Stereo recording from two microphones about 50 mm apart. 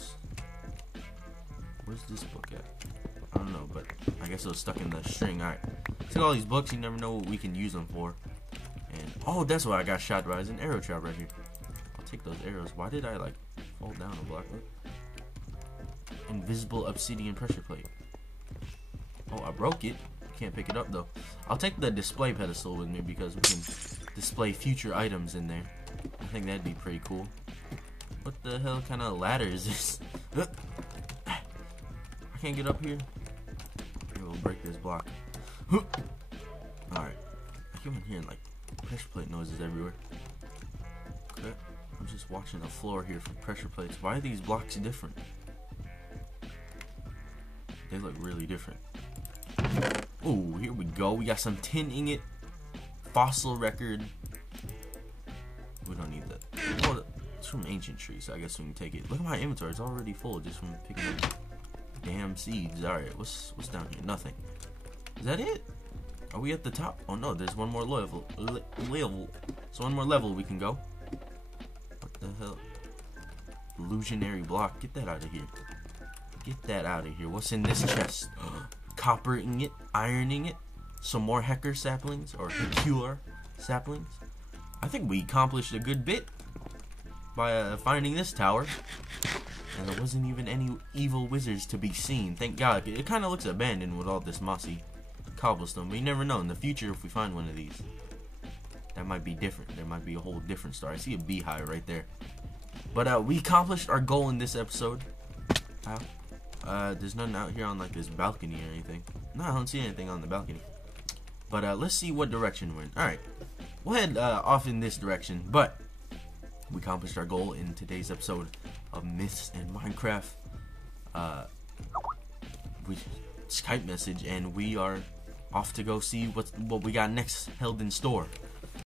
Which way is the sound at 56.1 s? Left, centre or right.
Centre.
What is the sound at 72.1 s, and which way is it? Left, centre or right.
Speech, centre.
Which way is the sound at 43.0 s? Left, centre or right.
Centre.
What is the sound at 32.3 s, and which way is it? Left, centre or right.
Speech, centre.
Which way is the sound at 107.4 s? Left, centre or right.
Centre.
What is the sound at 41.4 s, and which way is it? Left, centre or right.
Speech, centre.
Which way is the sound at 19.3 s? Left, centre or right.
Centre.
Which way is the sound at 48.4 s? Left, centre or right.
Centre.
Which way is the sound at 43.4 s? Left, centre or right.
Centre.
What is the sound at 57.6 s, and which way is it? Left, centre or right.
Speech, centre.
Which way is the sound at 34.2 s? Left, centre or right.
Centre.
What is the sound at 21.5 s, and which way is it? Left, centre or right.
Speech, centre.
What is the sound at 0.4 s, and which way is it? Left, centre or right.
Music, centre.